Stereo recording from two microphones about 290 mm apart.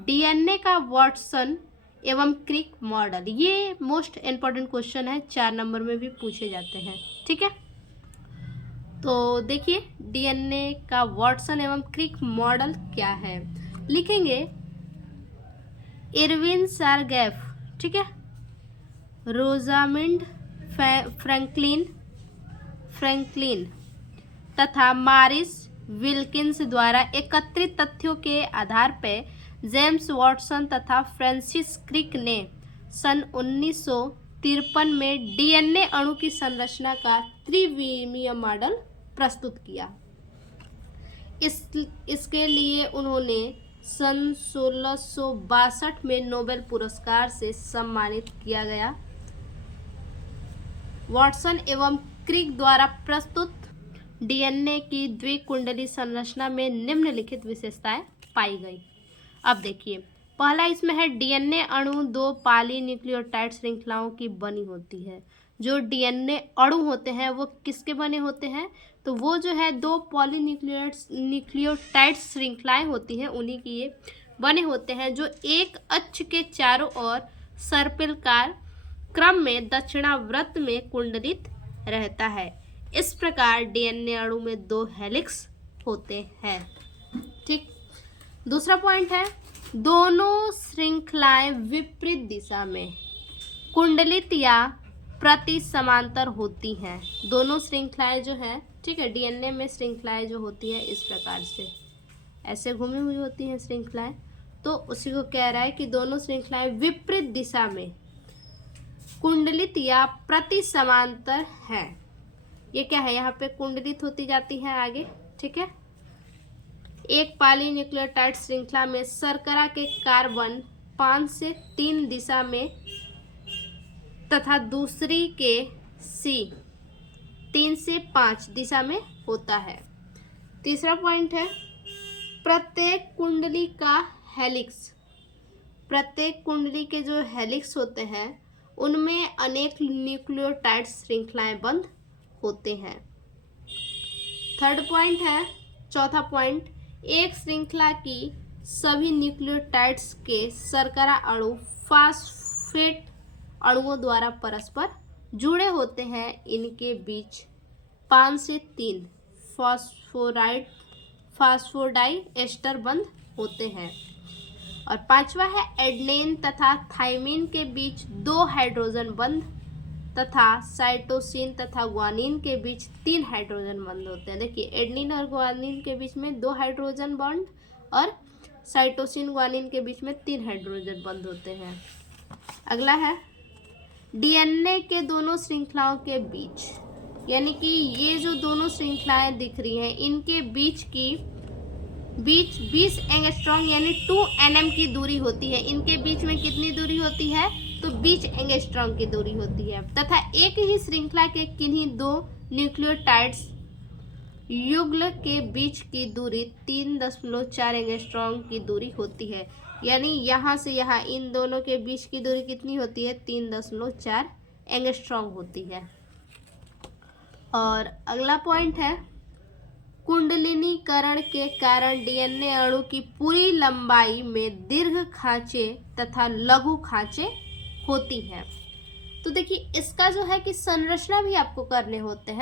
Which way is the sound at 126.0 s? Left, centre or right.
Centre.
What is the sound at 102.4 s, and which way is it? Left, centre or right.
A woman's voice, centre.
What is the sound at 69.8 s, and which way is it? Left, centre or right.
Female singing, centre.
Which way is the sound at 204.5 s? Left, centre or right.
Centre.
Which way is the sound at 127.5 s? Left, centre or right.
Centre.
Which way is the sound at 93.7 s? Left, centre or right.
Centre.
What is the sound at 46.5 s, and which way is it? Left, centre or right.
A woman's voice, centre.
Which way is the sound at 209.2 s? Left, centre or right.
Centre.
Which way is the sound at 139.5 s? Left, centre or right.
Centre.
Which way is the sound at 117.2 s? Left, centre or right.
Centre.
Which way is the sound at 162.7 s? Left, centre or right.
Centre.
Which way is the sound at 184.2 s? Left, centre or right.
Centre.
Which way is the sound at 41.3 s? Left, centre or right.
Centre.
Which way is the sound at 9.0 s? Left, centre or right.
Centre.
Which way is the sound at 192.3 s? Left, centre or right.
Centre.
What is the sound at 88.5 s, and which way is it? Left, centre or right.
Child singing, centre.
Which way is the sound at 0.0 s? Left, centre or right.
Centre.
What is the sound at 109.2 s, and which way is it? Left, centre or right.
A woman's voice, centre.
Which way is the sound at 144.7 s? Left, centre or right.
Centre.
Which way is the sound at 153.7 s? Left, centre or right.
Centre.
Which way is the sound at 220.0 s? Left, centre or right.
Centre.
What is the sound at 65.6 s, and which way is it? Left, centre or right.
A woman's voice, centre.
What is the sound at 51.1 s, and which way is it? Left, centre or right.
A woman's voice, centre.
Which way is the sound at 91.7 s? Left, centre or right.
Centre.